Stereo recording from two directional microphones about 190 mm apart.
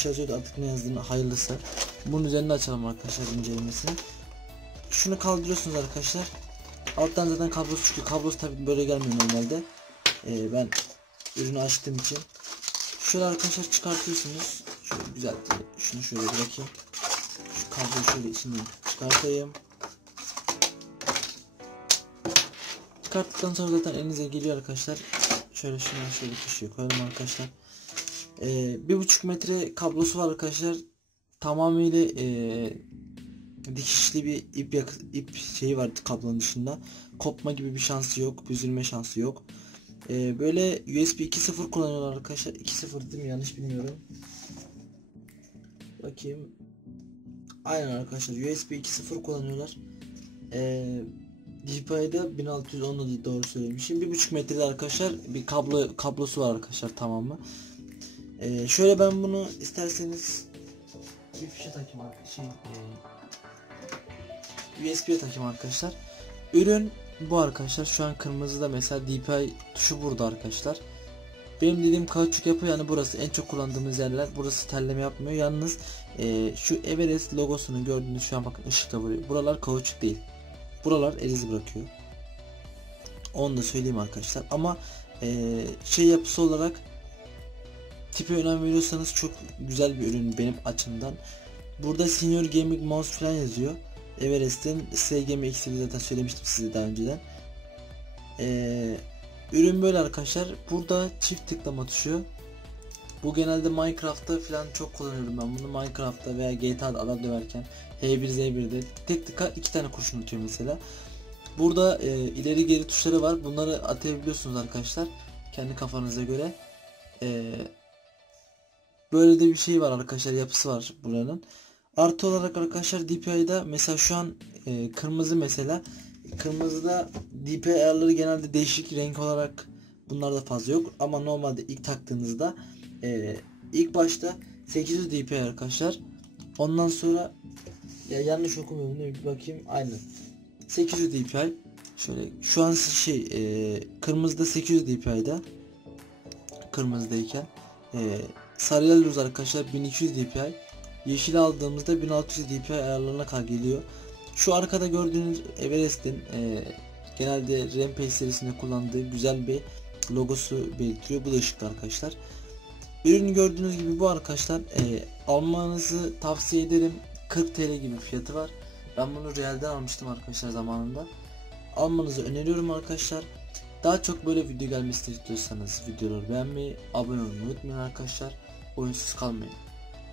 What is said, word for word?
Yazıyordu, artık ne yazdığını, hayırlısı. Bunun üzerine açalım arkadaşlar incelemesini. Şunu kaldırıyorsunuz arkadaşlar. Alttan zaten kablosu çıkıyor. Kablosu tabi böyle gelmiyor normalde. Ee, ben ürünü açtığım için. Şöyle arkadaşlar çıkartıyorsunuz. Şöyle güzel. Şunu şöyle bırakayım. Şu kabloyu şöyle içinden çıkartayım. Çıkarttıktan sonra zaten elinize geliyor arkadaşlar. Şöyle şunu şöyle köşeye koyalım arkadaşlar. Ee, bir buçuk metre kablosu var arkadaşlar. Tamamıyla e, dikişli bir ip yak ip şeyi var kablonun dışında. Kopma gibi bir şansı yok, büzülme şansı yok. Ee, böyle U S B iki nokta sıfır kullanıyorlar arkadaşlar. iki nokta sıfır değil mi? Yanlış bilmiyorum. Bakayım. Aynen arkadaşlar, U S B iki nokta sıfır kullanıyorlar. Ee, D P I'da bin altı yüz on doğru söylemişim. bir buçuk metrede arkadaşlar bir kablo kablosu var arkadaşlar, tamam mı? Ee, şöyle ben bunu isterseniz bir fişe takayım arkadaşlar. Şey, e, U S B'ye takayım arkadaşlar. Ürün bu arkadaşlar. Şu an kırmızıda mesela D P I tuşu burada arkadaşlar. Benim dediğim kauçuk yapı, yani burası en çok kullandığımız yerler. Burası terleme yapmıyor. Yalnız e, şu Everest logosunu gördüğünüz, şu an bakın ışıkla vuruyor. Buralar kauçuk değil. Buralar elizi bırakıyor. Onu da söyleyeyim arkadaşlar. Ama e, şey yapısı olarak tipe önem veriyorsanız çok güzel bir ürün benim açımdan. Burada Senior Gaming Mouse falan yazıyor. Everest'in S G M eksiğini zaten söylemiştim size daha önceden. Ee, ürün böyle arkadaşlar. Burada çift tıklama tuşu. Bu genelde Minecraft'ta falan çok kullanıyorum ben bunu. Minecraft'ta veya G T A'da adam döverken, H bir Z bir'de tek tıka iki tane kurşun atıyor mesela. Burada e, ileri geri tuşları var. Bunları atabiliyorsunuz arkadaşlar. Kendi kafanıza göre. Eee Böyle de bir şey var arkadaşlar, yapısı var buranın. Artı olarak arkadaşlar D P I'da mesela şu an e, kırmızı mesela. Kırmızıda D P I ayarları genelde değişik renk olarak, bunlarda fazla yok. Ama normalde ilk taktığınızda e, ilk başta sekiz yüz D P I arkadaşlar. Ondan sonra ya yanlış okumuyorum değil mi? Bir bakayım, aynen. sekiz yüz D P I. Şöyle şu an şey e, kırmızıda sekiz yüz D P I'da. Kırmızıdayken. E, Sarıya alıyoruz arkadaşlar bin iki yüz D P I. Yeşil aldığımızda bin altı yüz D P I ayarlarına kadar geliyor. Şu arkada gördüğünüz Everest'in e, genelde Rampage serisinde kullandığı güzel bir logosu belirtiyor. Bu da ışıklı arkadaşlar. Ürünü gördüğünüz gibi bu arkadaşlar. E, almanızı tavsiye ederim. kırk TL gibi fiyatı var. Ben bunu Real'den almıştım arkadaşlar zamanında. Almanızı öneriyorum arkadaşlar. Daha çok böyle video gelmesini istiyorsanız videoları beğenmeyi, abone olmayı unutmayın arkadaşlar. Oyunsuz kalmayın.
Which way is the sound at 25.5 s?
45° right (ahead or behind).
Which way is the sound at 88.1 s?
25° right (ahead or behind).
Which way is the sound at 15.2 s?
25° right (ahead or behind).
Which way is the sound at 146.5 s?
30° right (ahead or behind).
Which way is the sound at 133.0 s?
50° right (ahead or behind).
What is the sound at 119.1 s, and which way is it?
Speech, 20° right (ahead or behind).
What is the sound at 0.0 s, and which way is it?
Speech, 35° right (ahead or behind).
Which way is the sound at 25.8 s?
25° right (ahead or behind).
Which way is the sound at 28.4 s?
30° right (ahead or behind).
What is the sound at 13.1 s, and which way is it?
Speech, 30° right (ahead or behind).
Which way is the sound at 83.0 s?
30° right (ahead or behind).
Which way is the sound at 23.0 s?
25° right (ahead or behind).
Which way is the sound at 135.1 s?
40° right (ahead or behind).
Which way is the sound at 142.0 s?
25° right (ahead or behind).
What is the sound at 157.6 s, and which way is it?
Speech, 25° right (ahead or behind).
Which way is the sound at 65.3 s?
20° right (ahead or behind).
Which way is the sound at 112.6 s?
25° right (ahead or behind).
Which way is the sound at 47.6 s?
50° right (ahead or behind).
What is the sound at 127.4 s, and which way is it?
Speech, 50° right (ahead or behind).